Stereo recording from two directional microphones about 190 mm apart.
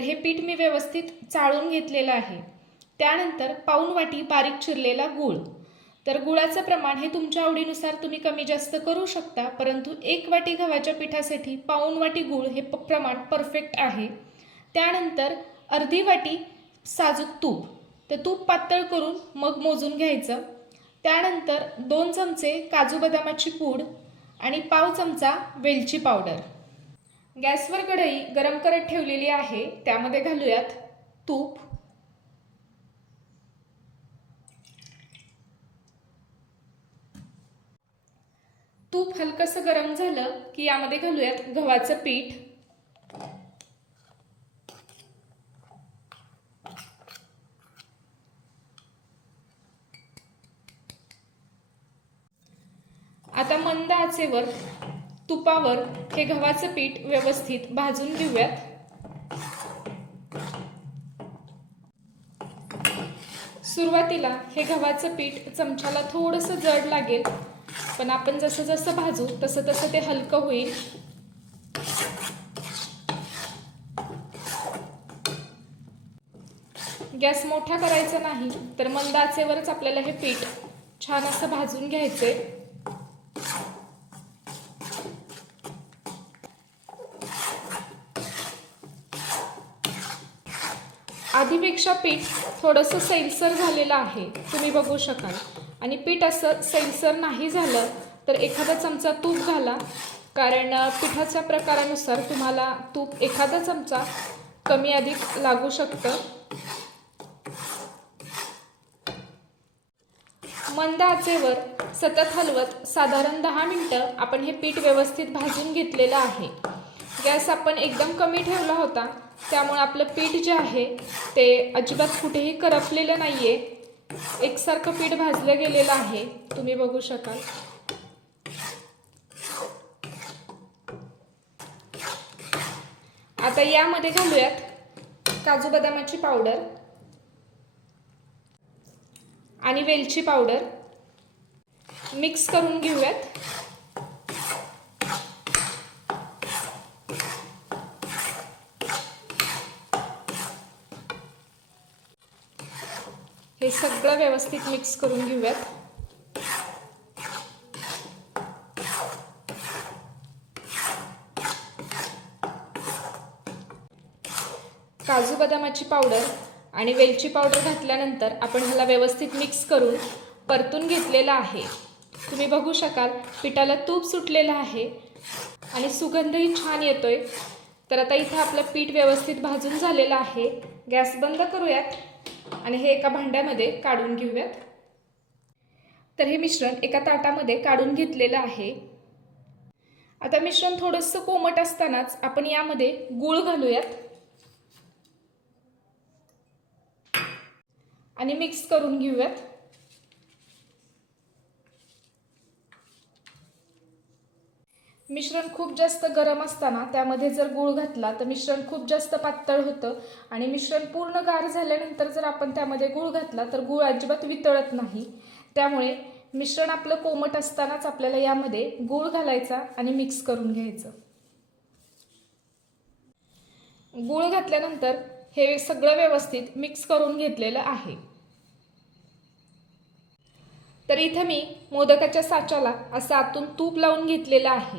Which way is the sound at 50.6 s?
10° left (ahead or behind).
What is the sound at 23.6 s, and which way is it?
A woman's voice, 35° right (ahead or behind).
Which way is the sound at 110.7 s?
30° right (ahead or behind).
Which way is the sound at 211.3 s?
15° right (ahead or behind).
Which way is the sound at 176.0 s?
30° right (ahead or behind).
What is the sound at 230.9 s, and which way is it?
A woman's voice, 30° right (ahead or behind).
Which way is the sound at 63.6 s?
30° right (ahead or behind).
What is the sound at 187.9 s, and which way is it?
A woman's voice, 45° right (ahead or behind).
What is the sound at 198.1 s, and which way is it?
A woman's voice, 30° right (ahead or behind).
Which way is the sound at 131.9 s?
Centre (ahead or behind).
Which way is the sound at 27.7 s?
40° right (ahead or behind).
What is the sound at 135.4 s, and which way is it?
A woman's voice, 45° right (ahead or behind).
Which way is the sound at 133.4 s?
30° right (ahead or behind).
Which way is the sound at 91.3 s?
30° right (ahead or behind).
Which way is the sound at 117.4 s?
25° right (ahead or behind).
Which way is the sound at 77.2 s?
30° right (ahead or behind).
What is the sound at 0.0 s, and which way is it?
A woman's voice, 40° right (ahead or behind).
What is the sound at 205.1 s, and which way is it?
A woman's voice, 30° right (ahead or behind).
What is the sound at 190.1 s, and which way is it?
A woman's voice, 40° right (ahead or behind).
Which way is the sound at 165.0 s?
30° right (ahead or behind).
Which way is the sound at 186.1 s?
45° right (ahead or behind).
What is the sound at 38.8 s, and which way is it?
A woman's voice, 45° right (ahead or behind).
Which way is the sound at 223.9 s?
30° right (ahead or behind).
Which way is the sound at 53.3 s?
40° right (ahead or behind).